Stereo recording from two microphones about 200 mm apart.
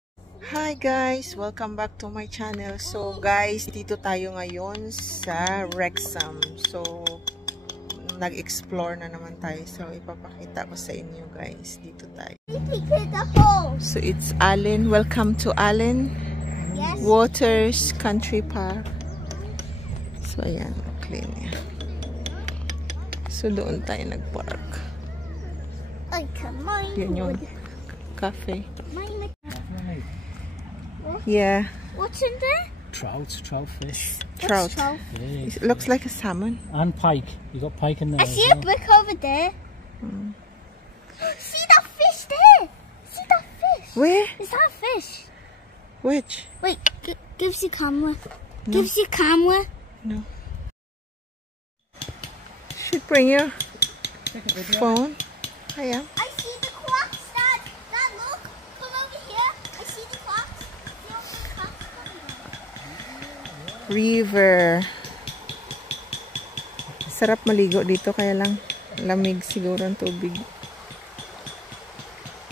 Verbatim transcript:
Hi guys! Welcome back to my channel. So guys, dito tayo ngayon sa Wrexham. So, nag-explore na naman tayo. So, ipapakita ko sa inyo guys. Dito tayo. So, it's Allen. Welcome to Allen. Yes. Waters Country Park. So, ayan. Clean niya. So, doon tayo nag-park. Yan yung cafe. Yeah. What's in there? Trout, trout fish. Trout. trout? Yeah, it looks like a salmon. And pike. You got pike in there. I see a well. brick over there. Hmm. See that fish there? See that fish? Where? Is that a fish? Which? Wait, g give us your camera. No. Give us your camera. No. Should bring your phone. I am. I see the cracks, Dad. Dad, look. Come over here. I see the cracks. See how the cracks coming down. River. Sarap maligo dito, kaya lang lamig siguro ang tubig.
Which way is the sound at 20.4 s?
20° left (ahead or behind).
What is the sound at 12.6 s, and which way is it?
A child's voice, 15° left (ahead or behind).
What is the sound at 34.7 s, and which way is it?
Speech, 35° left (ahead or behind).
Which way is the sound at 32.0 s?
50° left (ahead or behind).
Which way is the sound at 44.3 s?
45° left (ahead or behind).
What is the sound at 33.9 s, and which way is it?
Speech, 40° left (ahead or behind).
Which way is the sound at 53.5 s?
55° left (ahead or behind).